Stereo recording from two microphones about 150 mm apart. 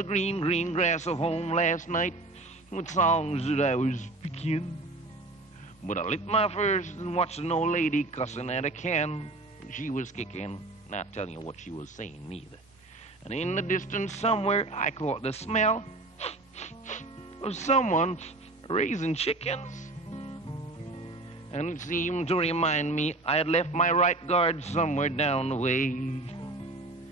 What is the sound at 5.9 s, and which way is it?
A man's voice, 55° left (ahead or behind).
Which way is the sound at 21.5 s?
50° left (ahead or behind).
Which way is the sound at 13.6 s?
60° left (ahead or behind).